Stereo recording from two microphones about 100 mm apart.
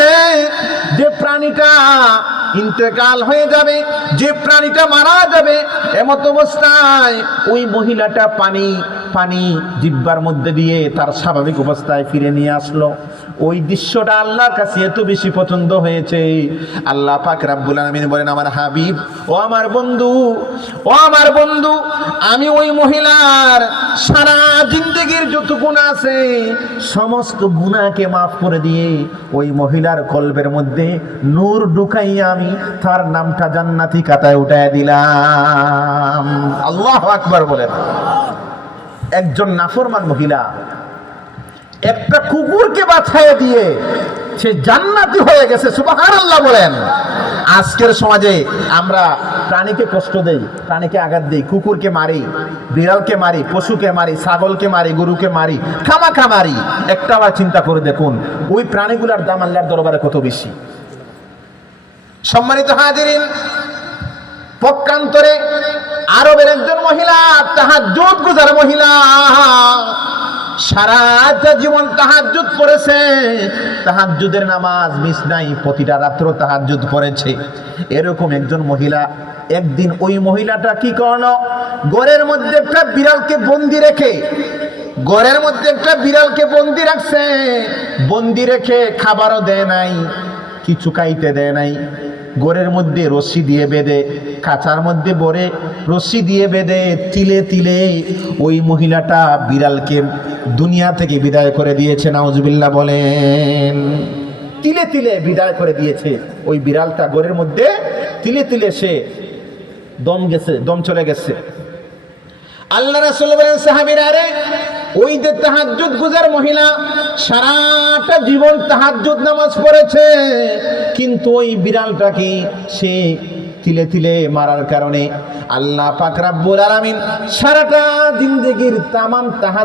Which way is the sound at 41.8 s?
45° right (ahead or behind).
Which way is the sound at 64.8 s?
40° right (ahead or behind).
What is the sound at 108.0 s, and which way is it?
A man's voice, 55° right (ahead or behind).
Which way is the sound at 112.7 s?
50° right (ahead or behind).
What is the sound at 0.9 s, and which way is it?
A man's voice, 50° right (ahead or behind).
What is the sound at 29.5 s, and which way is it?
A man's voice, 35° right (ahead or behind).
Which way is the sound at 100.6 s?
40° right (ahead or behind).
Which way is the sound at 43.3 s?
45° right (ahead or behind).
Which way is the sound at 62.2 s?
45° right (ahead or behind).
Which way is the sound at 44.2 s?
45° right (ahead or behind).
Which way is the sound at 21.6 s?
55° right (ahead or behind).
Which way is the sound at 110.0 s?
50° right (ahead or behind).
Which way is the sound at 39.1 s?
45° right (ahead or behind).